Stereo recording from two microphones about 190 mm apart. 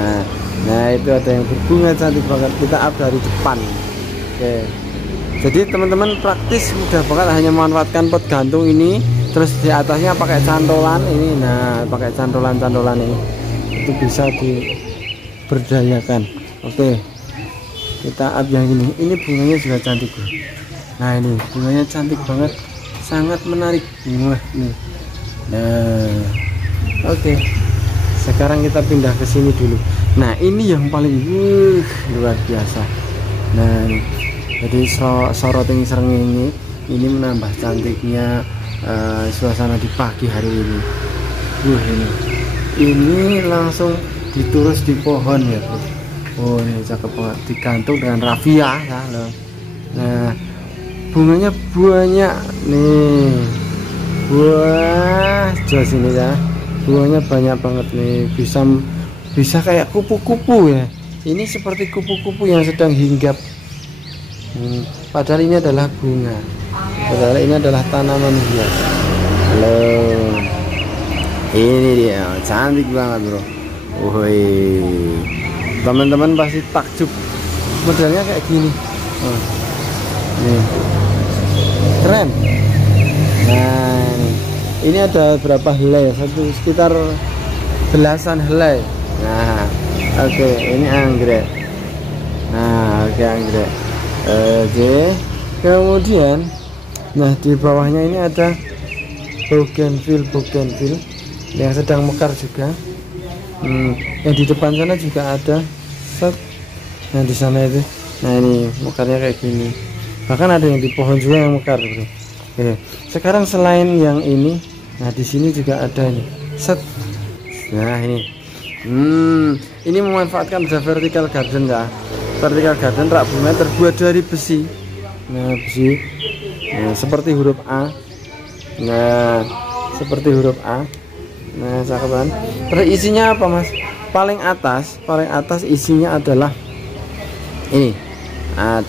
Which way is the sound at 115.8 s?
Centre (ahead or behind).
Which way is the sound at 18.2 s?
20° left (ahead or behind).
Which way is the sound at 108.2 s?
Centre (ahead or behind).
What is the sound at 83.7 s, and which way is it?
Speech, 15° right (ahead or behind).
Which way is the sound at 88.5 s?
5° right (ahead or behind).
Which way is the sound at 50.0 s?
Centre (ahead or behind).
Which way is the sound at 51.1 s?
Centre (ahead or behind).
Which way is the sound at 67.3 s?
Centre (ahead or behind).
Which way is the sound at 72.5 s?
10° right (ahead or behind).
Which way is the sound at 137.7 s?
5° left (ahead or behind).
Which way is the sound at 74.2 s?
20° right (ahead or behind).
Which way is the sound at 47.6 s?
Centre (ahead or behind).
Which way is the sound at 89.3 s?
5° right (ahead or behind).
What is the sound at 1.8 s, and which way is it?
Speech, 15° left (ahead or behind).